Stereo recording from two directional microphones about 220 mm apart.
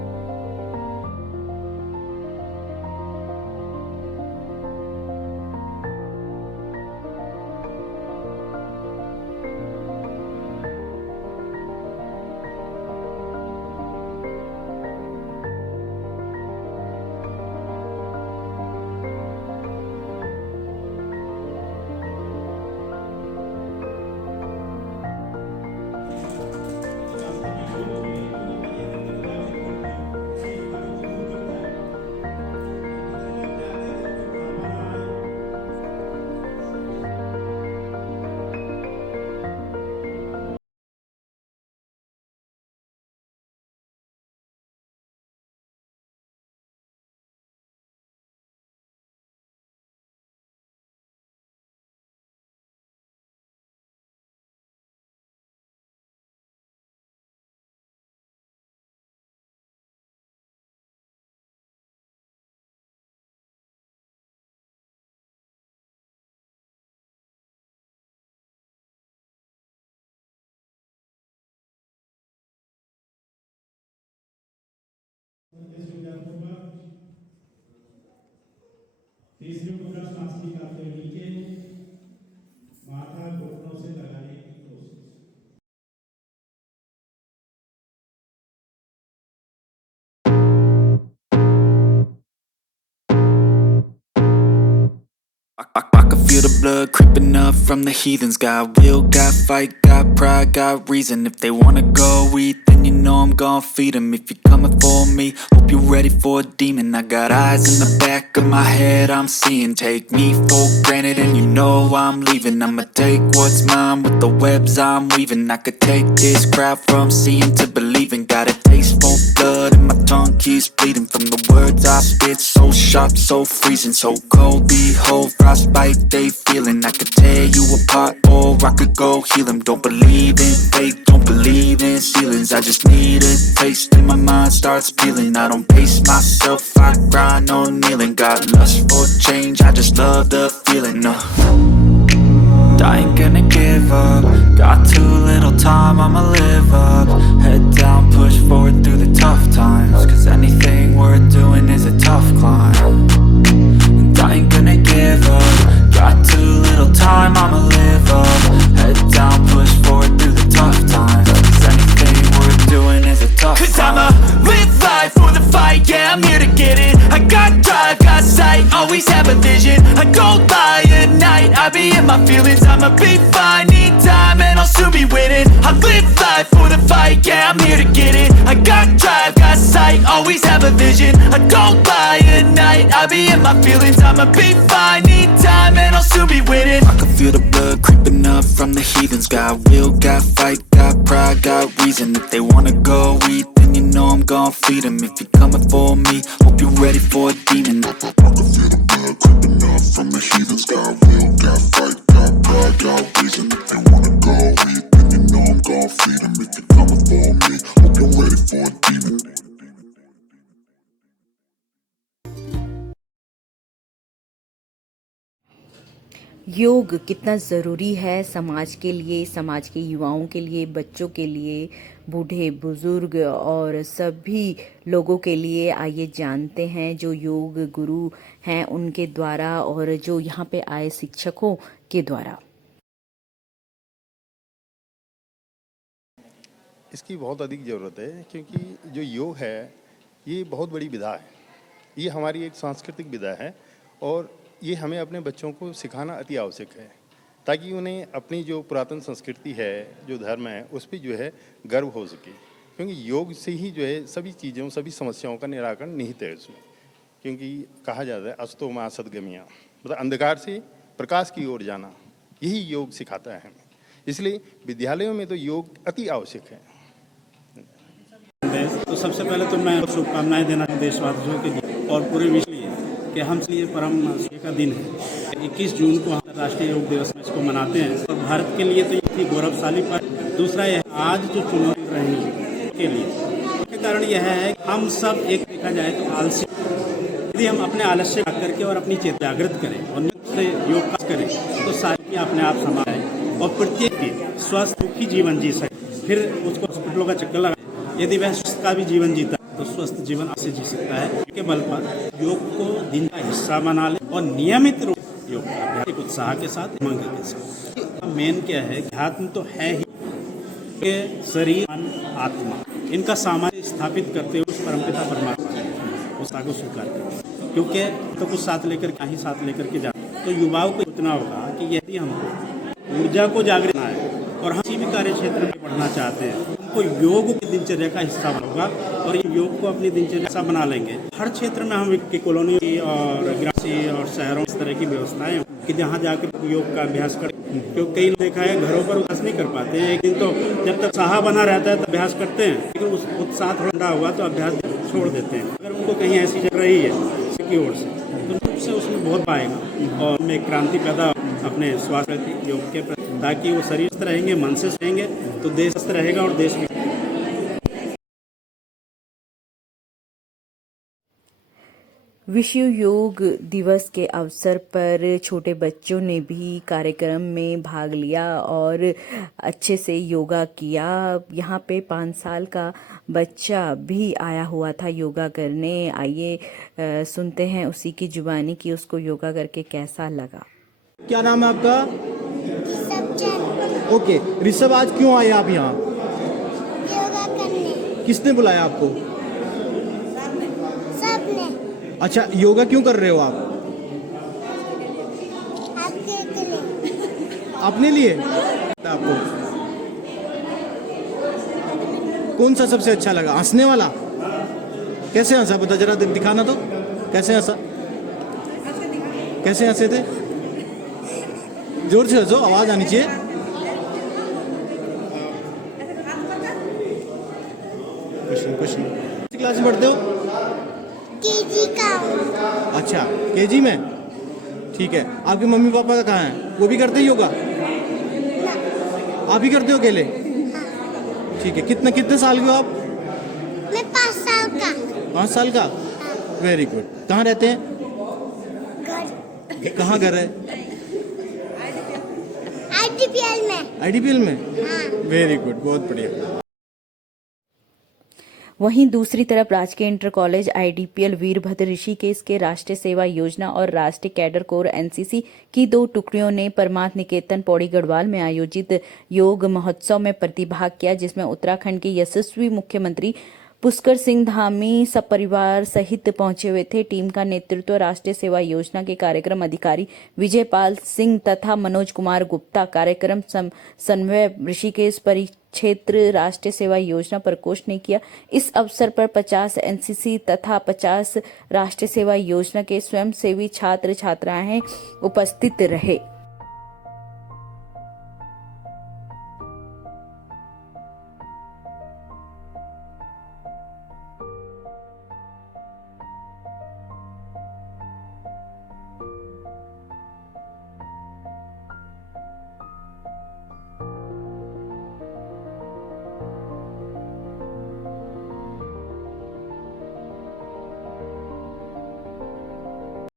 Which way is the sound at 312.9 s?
Centre (ahead or behind).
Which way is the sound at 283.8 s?
5° left (ahead or behind).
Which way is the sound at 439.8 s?
50° right (ahead or behind).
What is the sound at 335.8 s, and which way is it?
A man's voice, 10° left (ahead or behind).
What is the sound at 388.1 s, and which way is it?
A man's voice, 50° right (ahead or behind).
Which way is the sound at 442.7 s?
5° left (ahead or behind).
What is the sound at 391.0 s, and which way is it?
Children playing, 5° left (ahead or behind).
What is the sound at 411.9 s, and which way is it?
A man's voice, 50° right (ahead or behind).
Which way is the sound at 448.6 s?
15° right (ahead or behind).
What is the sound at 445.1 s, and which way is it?
A man's voice, 45° right (ahead or behind).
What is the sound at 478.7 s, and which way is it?
A woman's voice, 20° right (ahead or behind).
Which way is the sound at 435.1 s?
50° right (ahead or behind).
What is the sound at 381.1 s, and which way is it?
A man's voice, 50° right (ahead or behind).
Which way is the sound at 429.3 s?
50° right (ahead or behind).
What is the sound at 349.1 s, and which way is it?
A man's voice, 5° left (ahead or behind).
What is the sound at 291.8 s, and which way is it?
A man's voice, 5° left (ahead or behind).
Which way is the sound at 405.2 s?
45° right (ahead or behind).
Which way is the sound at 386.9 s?
5° left (ahead or behind).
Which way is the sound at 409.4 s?
50° right (ahead or behind).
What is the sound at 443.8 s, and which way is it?
A man's voice, 50° right (ahead or behind).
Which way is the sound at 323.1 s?
5° left (ahead or behind).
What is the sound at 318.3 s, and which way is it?
A man's voice, centre (ahead or behind).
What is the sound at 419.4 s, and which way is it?
Chatter, 40° right (ahead or behind).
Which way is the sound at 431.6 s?
45° right (ahead or behind).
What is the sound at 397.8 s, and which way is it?
A man's voice, 55° right (ahead or behind).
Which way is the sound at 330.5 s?
5° left (ahead or behind).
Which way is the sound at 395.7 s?
10° left (ahead or behind).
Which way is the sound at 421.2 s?
5° left (ahead or behind).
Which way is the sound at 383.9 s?
45° right (ahead or behind).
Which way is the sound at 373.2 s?
15° right (ahead or behind).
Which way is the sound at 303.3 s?
5° left (ahead or behind).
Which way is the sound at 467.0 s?
20° right (ahead or behind).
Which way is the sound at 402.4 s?
50° right (ahead or behind).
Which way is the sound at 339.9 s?
5° left (ahead or behind).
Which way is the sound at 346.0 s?
5° left (ahead or behind).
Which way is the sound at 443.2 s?
5° left (ahead or behind).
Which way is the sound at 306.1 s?
5° left (ahead or behind).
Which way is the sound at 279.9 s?
5° left (ahead or behind).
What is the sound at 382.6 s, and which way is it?
Child singing, 5° left (ahead or behind).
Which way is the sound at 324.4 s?
Centre (ahead or behind).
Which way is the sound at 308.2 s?
Centre (ahead or behind).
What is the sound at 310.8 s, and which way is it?
A man's voice, centre (ahead or behind).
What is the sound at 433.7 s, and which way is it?
Children playing, centre (ahead or behind).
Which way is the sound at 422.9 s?
40° right (ahead or behind).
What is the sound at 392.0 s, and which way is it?
A man's voice, 50° right (ahead or behind).